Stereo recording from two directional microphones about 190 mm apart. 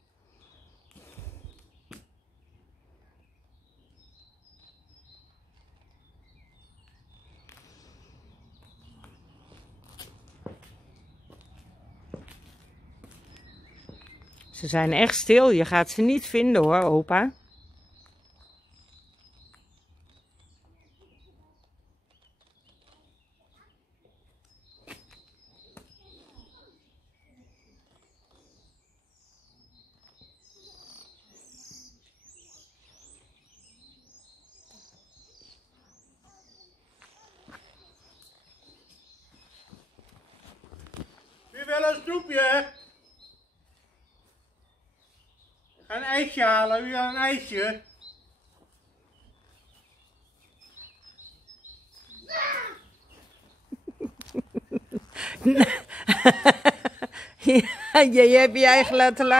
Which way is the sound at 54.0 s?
10° right (ahead or behind).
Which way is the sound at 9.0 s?
10° left (ahead or behind).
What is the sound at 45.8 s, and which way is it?
Speech, 10° left (ahead or behind).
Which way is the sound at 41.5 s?
10° left (ahead or behind).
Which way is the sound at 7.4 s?
20° left (ahead or behind).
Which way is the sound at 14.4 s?
5° left (ahead or behind).